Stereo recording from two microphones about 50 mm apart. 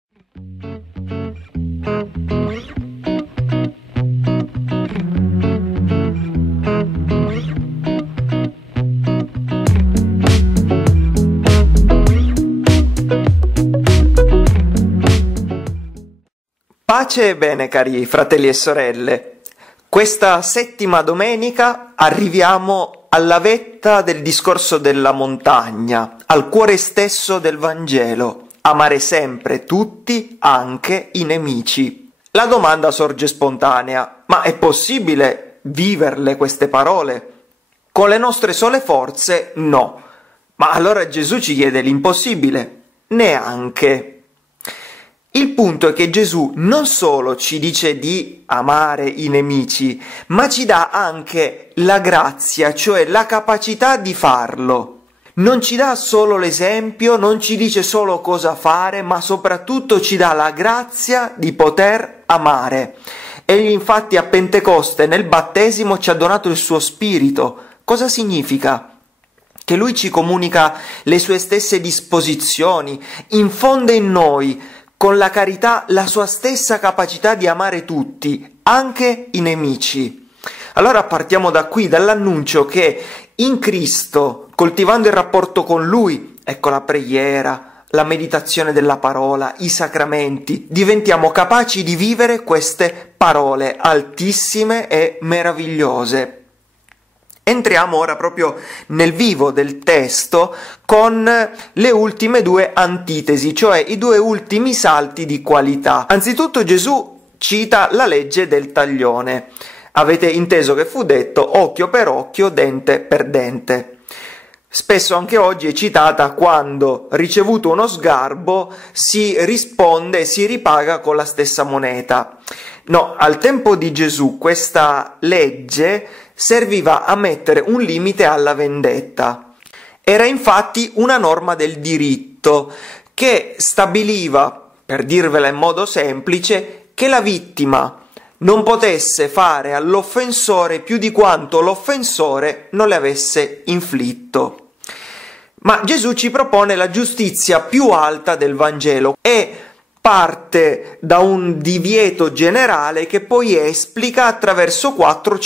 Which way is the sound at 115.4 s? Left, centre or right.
Left.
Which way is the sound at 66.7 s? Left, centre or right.
Centre.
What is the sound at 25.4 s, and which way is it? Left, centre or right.
Speech, centre.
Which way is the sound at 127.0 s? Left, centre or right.
Centre.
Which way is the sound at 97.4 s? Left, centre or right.
Centre.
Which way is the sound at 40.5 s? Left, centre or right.
Left.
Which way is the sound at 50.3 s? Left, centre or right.
Centre.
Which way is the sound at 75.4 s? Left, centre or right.
Left.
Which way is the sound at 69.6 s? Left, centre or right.
Left.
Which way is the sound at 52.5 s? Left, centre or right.
Centre.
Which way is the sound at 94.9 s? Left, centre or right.
Centre.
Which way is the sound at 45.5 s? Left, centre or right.
Left.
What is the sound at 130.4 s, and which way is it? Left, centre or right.
A man's voice, centre.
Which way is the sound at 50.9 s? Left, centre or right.
Centre.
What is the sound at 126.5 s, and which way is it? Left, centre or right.
Speech, centre.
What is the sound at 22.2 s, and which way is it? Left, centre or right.
Speech, centre.